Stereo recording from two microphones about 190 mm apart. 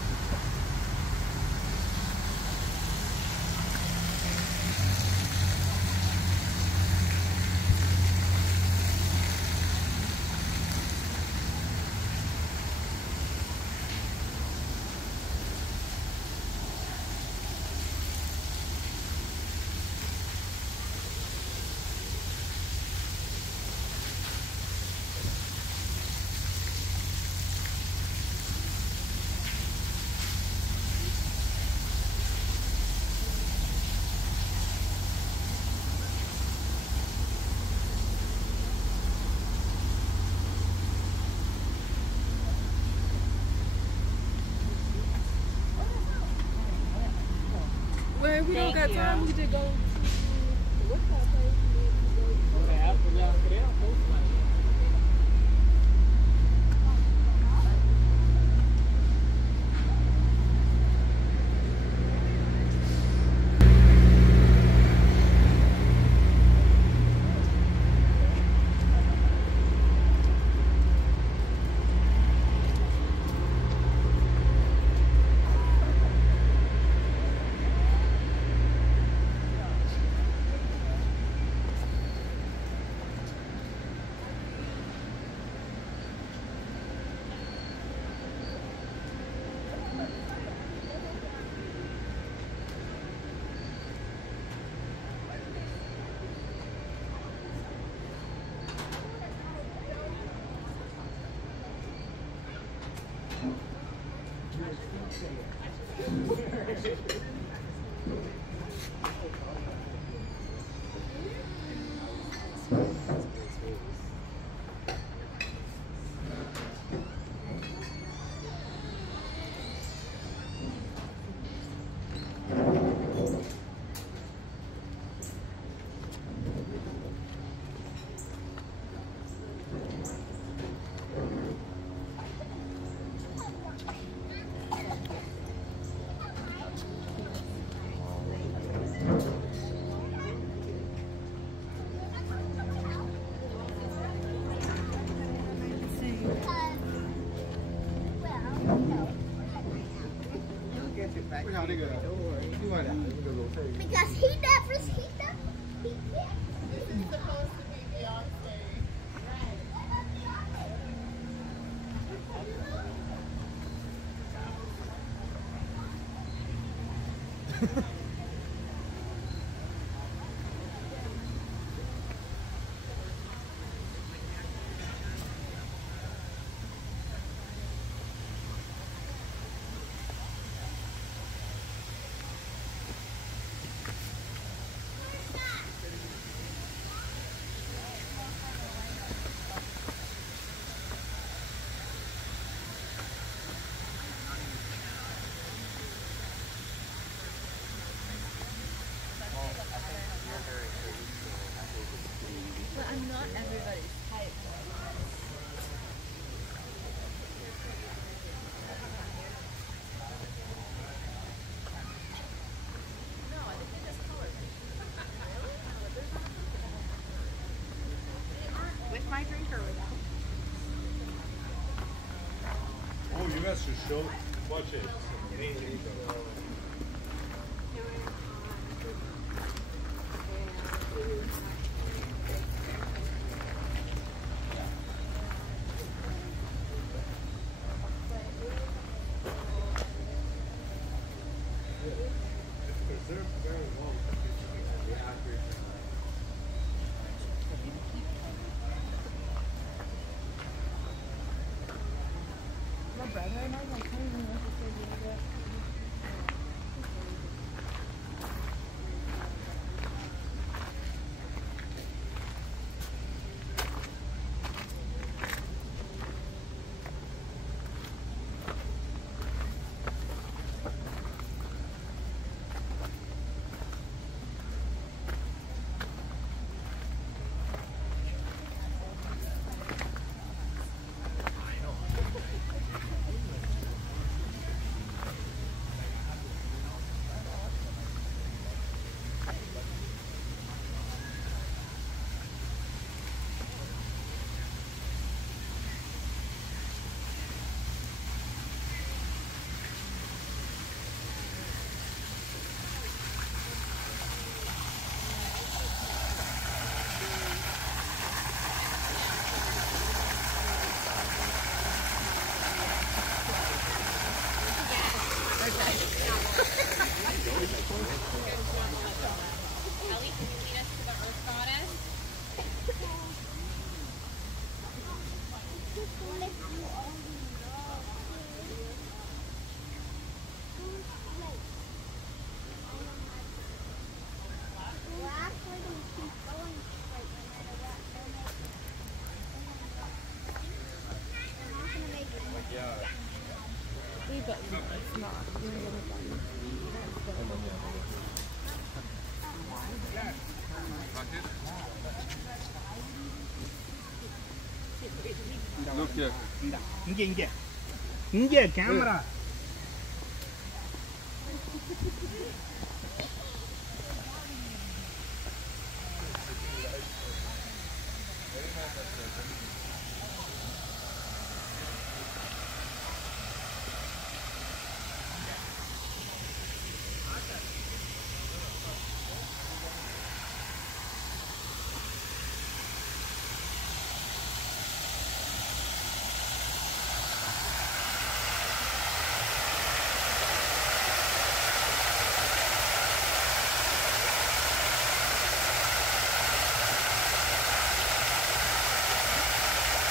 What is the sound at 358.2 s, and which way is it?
Speech, 60° left (ahead or behind).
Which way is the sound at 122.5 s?
45° left (ahead or behind).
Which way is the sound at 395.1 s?
Centre (ahead or behind).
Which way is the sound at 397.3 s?
Centre (ahead or behind).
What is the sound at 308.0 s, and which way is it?
Vehicle, 10° right (ahead or behind).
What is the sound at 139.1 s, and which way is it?
Music, 50° left (ahead or behind).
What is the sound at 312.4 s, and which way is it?
Vehicle, 10° right (ahead or behind).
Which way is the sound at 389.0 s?
Centre (ahead or behind).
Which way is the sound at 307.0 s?
Centre (ahead or behind).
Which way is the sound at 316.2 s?
60° left (ahead or behind).